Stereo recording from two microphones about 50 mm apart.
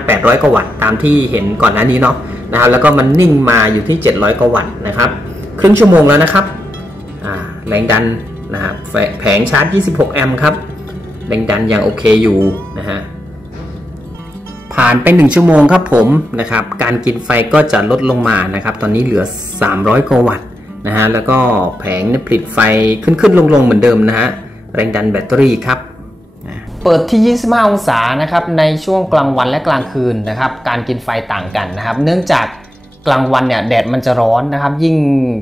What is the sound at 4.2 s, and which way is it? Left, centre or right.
A woman's voice, right.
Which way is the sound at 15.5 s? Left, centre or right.
Right.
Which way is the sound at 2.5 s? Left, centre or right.
Right.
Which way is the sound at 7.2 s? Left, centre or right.
Right.